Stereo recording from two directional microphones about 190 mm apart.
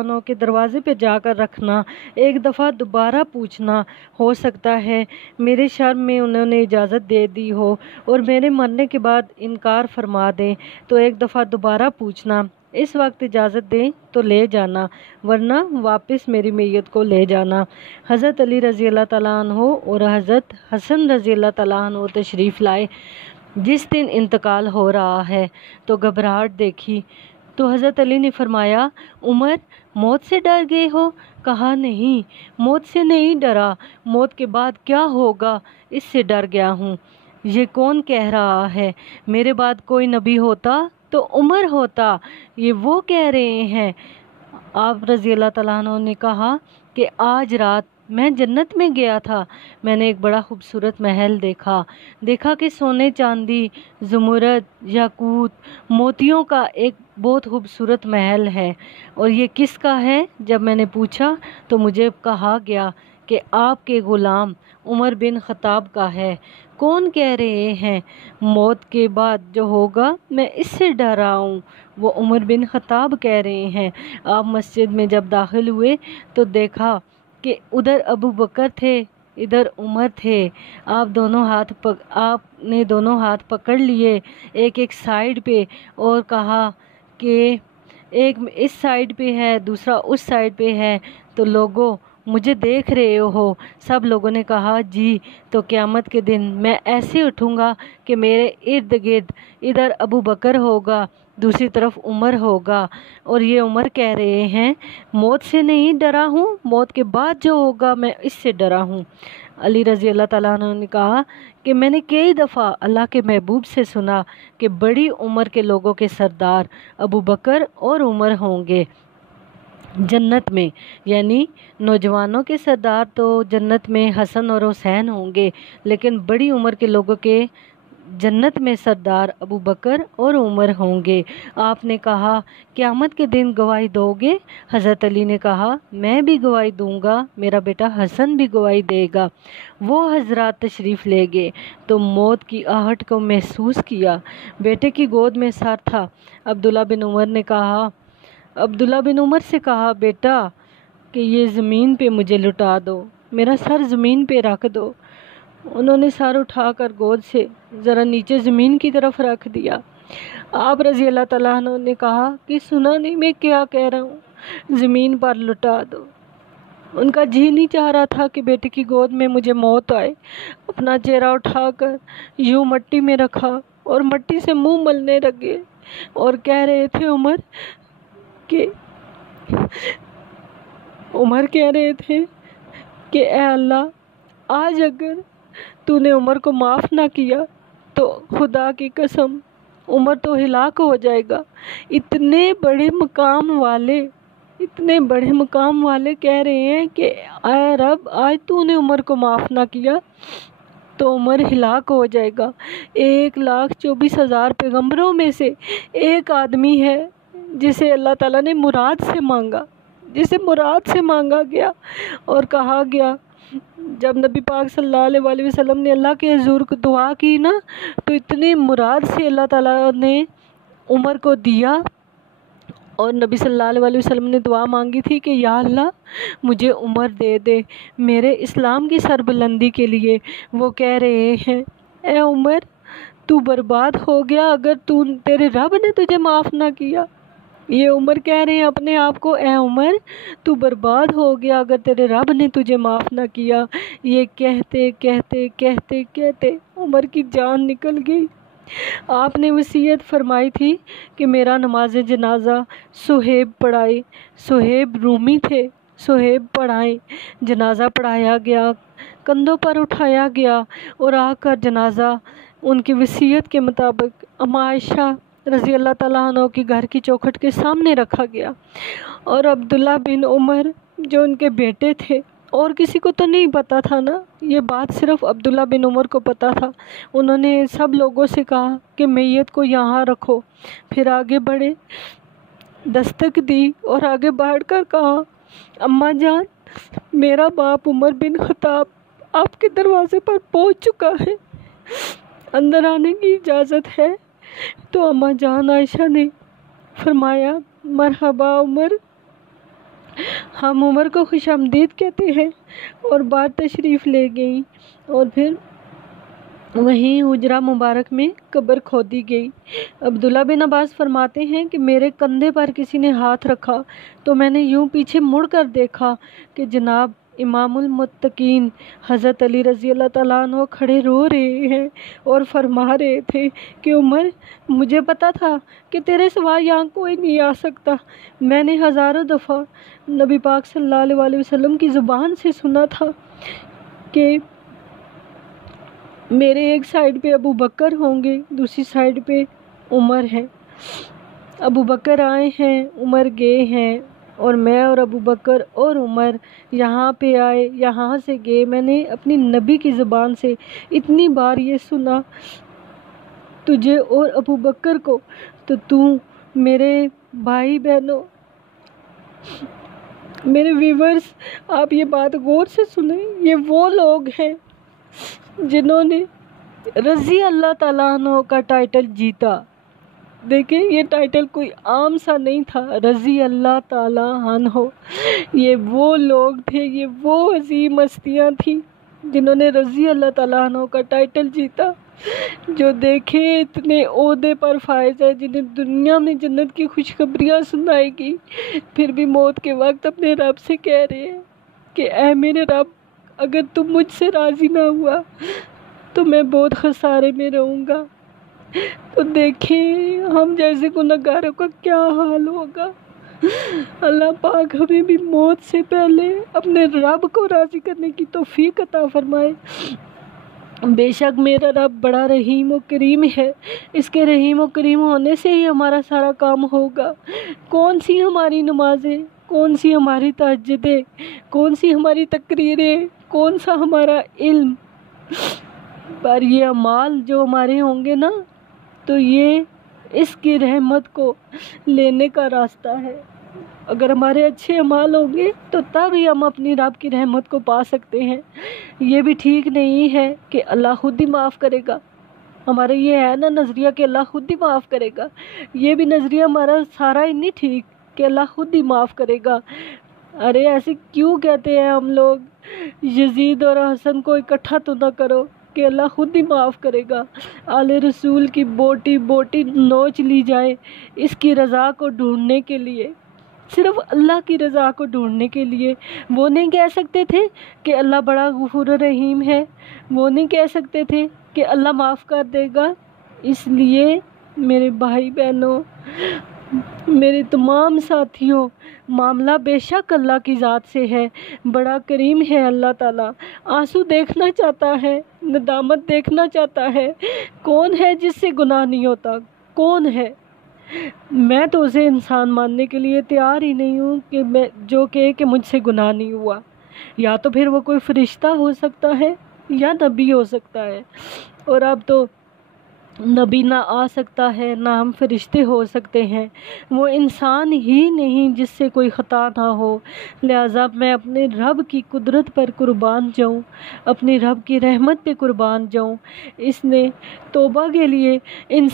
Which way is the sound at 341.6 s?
50° right (ahead or behind).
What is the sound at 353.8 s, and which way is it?
Speech, 55° right (ahead or behind).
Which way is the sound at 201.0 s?
50° right (ahead or behind).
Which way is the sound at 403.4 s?
40° right (ahead or behind).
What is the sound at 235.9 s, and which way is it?
Speech, 55° right (ahead or behind).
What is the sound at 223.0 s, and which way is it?
Speech, 55° right (ahead or behind).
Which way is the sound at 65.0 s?
40° right (ahead or behind).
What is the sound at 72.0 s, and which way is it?
Speech, 40° right (ahead or behind).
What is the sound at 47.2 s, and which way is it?
Speech, 55° right (ahead or behind).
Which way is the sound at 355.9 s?
45° right (ahead or behind).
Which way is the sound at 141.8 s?
45° right (ahead or behind).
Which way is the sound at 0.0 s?
45° right (ahead or behind).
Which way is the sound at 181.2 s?
55° right (ahead or behind).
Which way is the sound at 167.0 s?
50° right (ahead or behind).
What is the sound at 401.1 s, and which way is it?
Speech, 55° right (ahead or behind).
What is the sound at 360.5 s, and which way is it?
Speech, 55° right (ahead or behind).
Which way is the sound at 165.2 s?
55° right (ahead or behind).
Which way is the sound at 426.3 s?
50° right (ahead or behind).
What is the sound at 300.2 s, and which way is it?
Speech, 50° right (ahead or behind).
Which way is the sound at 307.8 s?
50° right (ahead or behind).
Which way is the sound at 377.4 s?
55° right (ahead or behind).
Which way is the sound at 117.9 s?
50° right (ahead or behind).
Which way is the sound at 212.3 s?
55° right (ahead or behind).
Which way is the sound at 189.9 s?
45° right (ahead or behind).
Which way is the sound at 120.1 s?
55° right (ahead or behind).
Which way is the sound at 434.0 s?
50° right (ahead or behind).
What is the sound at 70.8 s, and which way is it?
Speech, 50° right (ahead or behind).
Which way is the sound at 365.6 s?
45° right (ahead or behind).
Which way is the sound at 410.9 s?
50° right (ahead or behind).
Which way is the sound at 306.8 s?
45° right (ahead or behind).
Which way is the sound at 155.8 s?
50° right (ahead or behind).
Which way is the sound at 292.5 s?
60° right (ahead or behind).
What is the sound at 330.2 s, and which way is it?
Speech, 55° right (ahead or behind).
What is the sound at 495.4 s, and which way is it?
Speech, 50° right (ahead or behind).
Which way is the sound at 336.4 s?
55° right (ahead or behind).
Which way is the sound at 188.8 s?
55° right (ahead or behind).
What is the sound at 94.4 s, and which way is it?
Speech, 50° right (ahead or behind).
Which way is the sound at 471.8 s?
55° right (ahead or behind).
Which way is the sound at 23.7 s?
45° right (ahead or behind).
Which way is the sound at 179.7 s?
50° right (ahead or behind).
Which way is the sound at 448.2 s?
55° right (ahead or behind).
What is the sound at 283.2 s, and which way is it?
Speech, 60° right (ahead or behind).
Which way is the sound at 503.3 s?
55° right (ahead or behind).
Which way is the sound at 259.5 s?
50° right (ahead or behind).